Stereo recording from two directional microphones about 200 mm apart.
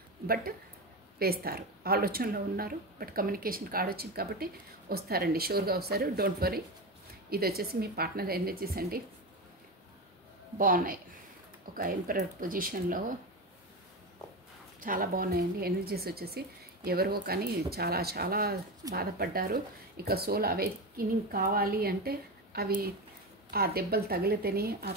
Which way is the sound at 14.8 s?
45° right (ahead or behind).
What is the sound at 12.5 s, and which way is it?
Speech, 45° right (ahead or behind).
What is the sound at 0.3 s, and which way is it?
Speech, 50° right (ahead or behind).